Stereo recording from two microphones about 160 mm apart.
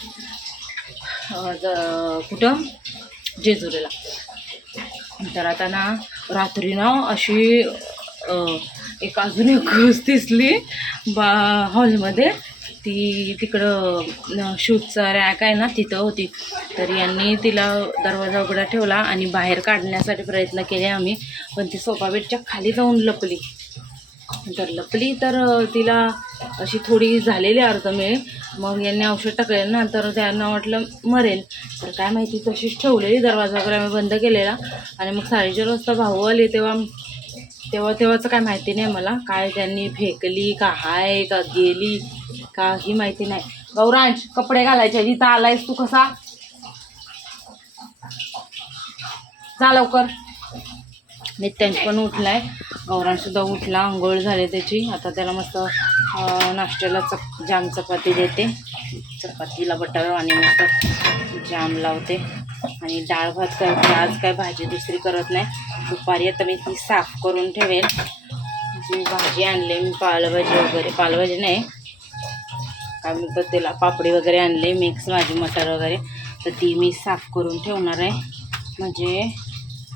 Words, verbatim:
कुठं जेजुरीला. तर आता ना रात्री ना अशी एक अजून एक घोष दिसली बा हॉलमध्ये. ती तिकडं शूटचा रॅक आहे ना तिथं होती. तर यांनी तिला दरवाजा उघडा ठेवला आणि बाहेर काढण्यासाठी प्रयत्न केले आम्ही, पण ती सोफा बेडच्या खाली जाऊन लपली. तर लपली तर तिला अशी थोडी झालेली अर्धमेळ. मग यांनी औषध टाकलेलं ना, तर त्यांना वाटलं मरेल. तर काय माहिती तशीच ठेवलेली. दरवाजा वगैरे आम्ही बंद केलेला. आणि मग साडेचार वाजता भाऊ आले तेव्हा तेव्हा तेव्हाचं काय माहिती नाही मला, काय त्यांनी फेकली का हाय का गेली काही माहिती नाही. गौरांश कपडे घालायचे, जिथं आलायस तू कसा, जा लवकर. नित्यांश पण उठलाय, गौरांशसुद्धा उठला, आंघोळ झाले त्याची. आता त्याला मस्त नाश्त्याला चप जाम चपाती देते. चपातीला बटर आणि मस्त जाम लावते. आणि डाळ भात करते. आज काय भाजी दुसरी करत नाही. दुपारी आता मी ती साफ करून ठेवेल. जी भाजी आणले मी, पालभाजी वगैरे, पालभाजी नाही काय म्हणतात त्याला, पापडी वगैरे आणले, मिक्स भाजी मटर वगैरे, तर ती मी साफ करून ठेवणार आहे. म्हणजे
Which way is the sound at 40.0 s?
5° right (ahead or behind).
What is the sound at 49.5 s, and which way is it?
Speech, 20° left (ahead or behind).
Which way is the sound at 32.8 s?
5° right (ahead or behind).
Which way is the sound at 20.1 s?
Centre (ahead or behind).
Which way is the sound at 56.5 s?
5° left (ahead or behind).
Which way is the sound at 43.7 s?
20° left (ahead or behind).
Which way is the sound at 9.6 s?
5° right (ahead or behind).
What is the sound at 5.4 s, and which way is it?
Speech, centre (ahead or behind).